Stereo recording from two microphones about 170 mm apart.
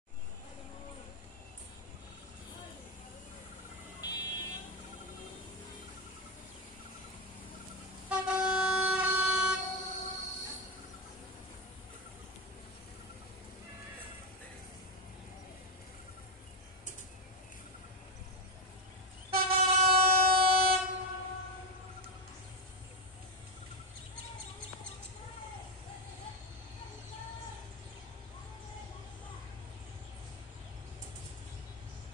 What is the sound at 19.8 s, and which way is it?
Train, 35° right (ahead or behind).